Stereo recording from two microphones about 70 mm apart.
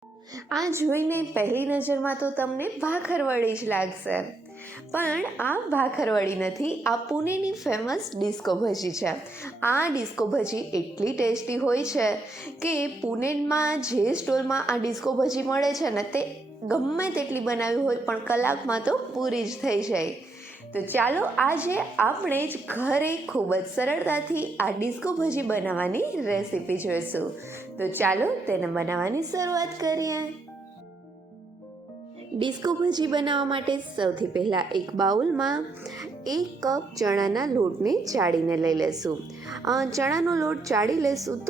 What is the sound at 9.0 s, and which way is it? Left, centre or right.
A woman's voice, centre.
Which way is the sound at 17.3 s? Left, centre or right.
Left.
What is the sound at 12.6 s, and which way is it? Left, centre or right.
A woman's voice, left.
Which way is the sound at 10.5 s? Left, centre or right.
Left.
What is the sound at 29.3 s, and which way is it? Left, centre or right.
Speech, right.